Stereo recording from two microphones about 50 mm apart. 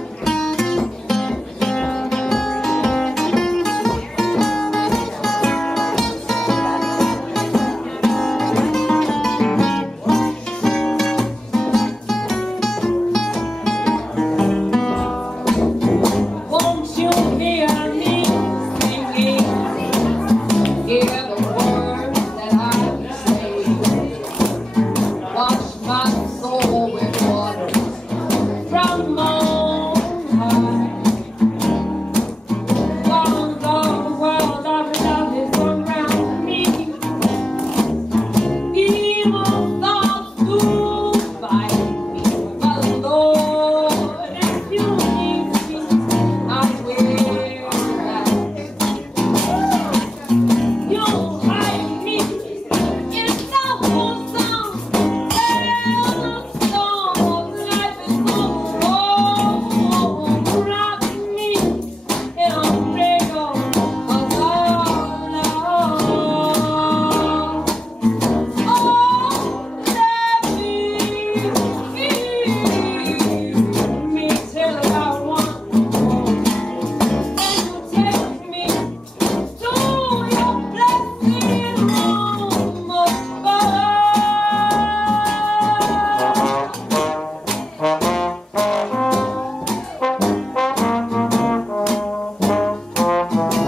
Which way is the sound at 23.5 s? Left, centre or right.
Centre.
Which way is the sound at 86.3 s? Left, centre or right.
Centre.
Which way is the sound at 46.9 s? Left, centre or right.
Centre.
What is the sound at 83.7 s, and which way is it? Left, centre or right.
Music, centre.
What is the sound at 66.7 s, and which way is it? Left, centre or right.
Music, centre.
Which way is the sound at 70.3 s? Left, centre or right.
Centre.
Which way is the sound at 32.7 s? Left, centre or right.
Centre.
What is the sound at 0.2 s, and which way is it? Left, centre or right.
Music, centre.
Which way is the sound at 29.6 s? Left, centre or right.
Centre.